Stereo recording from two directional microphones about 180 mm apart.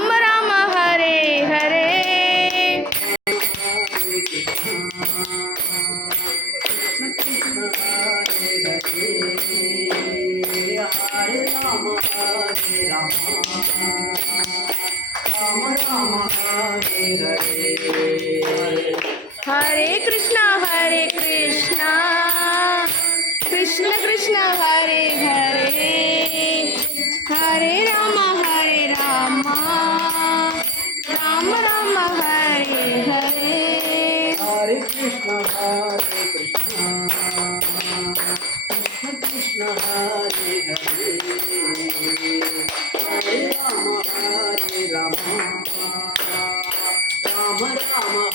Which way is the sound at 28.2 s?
30° left (ahead or behind).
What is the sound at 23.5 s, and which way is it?
Speech, 15° left (ahead or behind).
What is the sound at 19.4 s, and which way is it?
Music, 10° left (ahead or behind).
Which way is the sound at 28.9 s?
25° left (ahead or behind).